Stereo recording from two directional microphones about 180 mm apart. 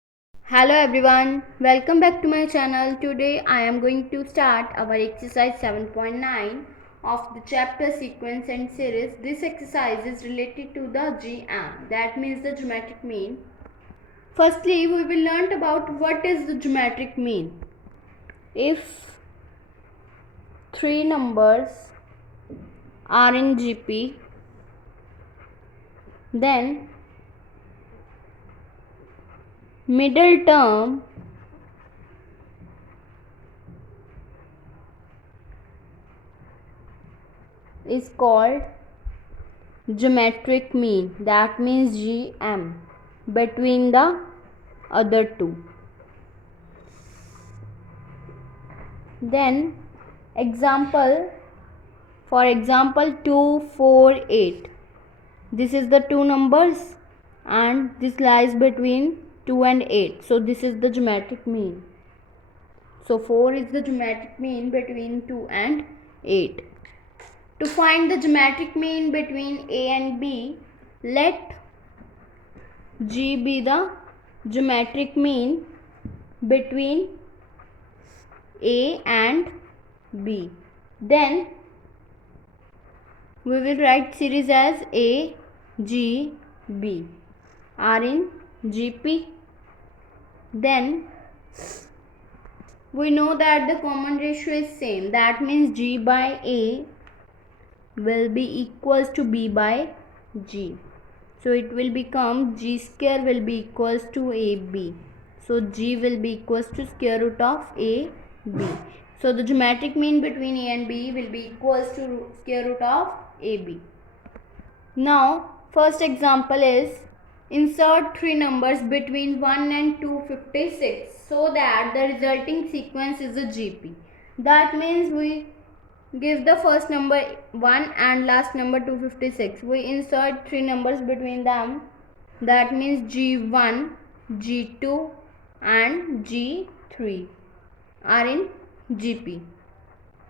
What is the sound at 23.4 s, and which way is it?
A woman's voice, 35° left (ahead or behind).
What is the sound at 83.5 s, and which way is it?
A woman's voice, 40° left (ahead or behind).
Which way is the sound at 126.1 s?
55° left (ahead or behind).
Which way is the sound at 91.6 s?
50° right (ahead or behind).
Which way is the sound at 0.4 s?
45° left (ahead or behind).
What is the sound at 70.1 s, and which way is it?
A woman's voice, 40° left (ahead or behind).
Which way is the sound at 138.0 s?
50° left (ahead or behind).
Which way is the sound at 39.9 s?
25° left (ahead or behind).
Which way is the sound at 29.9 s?
35° left (ahead or behind).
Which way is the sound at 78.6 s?
40° left (ahead or behind).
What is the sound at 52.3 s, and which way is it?
A woman's voice, 35° left (ahead or behind).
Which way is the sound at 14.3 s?
40° left (ahead or behind).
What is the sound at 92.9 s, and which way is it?
A woman's voice, 40° left (ahead or behind).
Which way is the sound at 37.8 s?
25° left (ahead or behind).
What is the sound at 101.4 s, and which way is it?
A woman's voice, 40° left (ahead or behind).